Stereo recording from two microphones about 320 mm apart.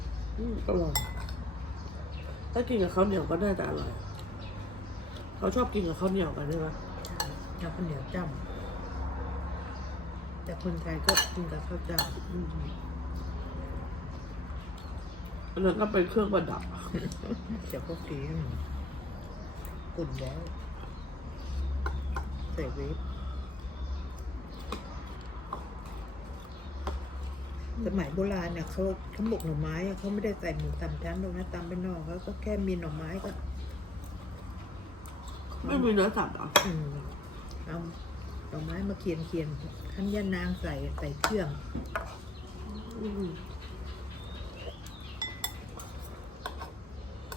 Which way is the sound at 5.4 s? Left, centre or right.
Centre.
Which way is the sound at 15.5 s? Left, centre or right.
Centre.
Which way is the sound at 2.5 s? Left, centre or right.
Centre.